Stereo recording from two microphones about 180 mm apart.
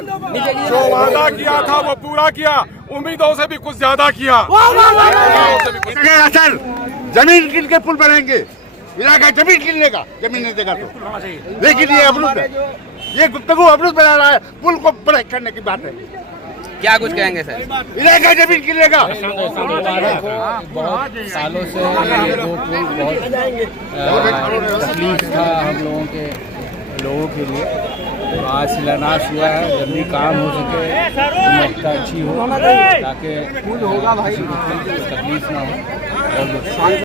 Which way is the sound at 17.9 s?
50° left (ahead or behind).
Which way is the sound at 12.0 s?
30° left (ahead or behind).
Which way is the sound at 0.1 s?
25° left (ahead or behind).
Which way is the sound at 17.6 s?
25° right (ahead or behind).